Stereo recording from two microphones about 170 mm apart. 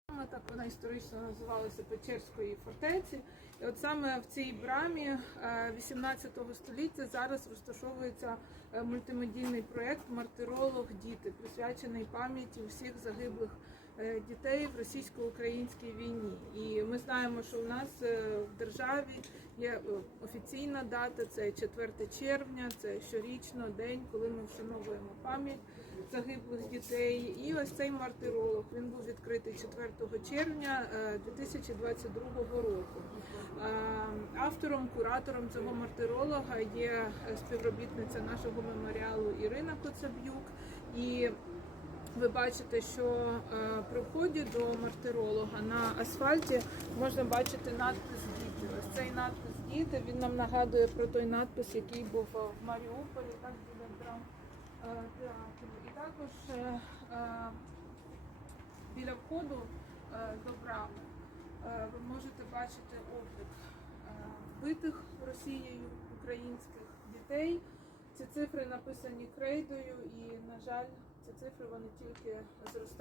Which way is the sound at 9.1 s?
15° right (ahead or behind).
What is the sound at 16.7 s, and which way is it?
A woman's voice, 10° right (ahead or behind).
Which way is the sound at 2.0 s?
20° right (ahead or behind).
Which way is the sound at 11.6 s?
15° right (ahead or behind).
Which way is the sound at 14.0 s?
15° right (ahead or behind).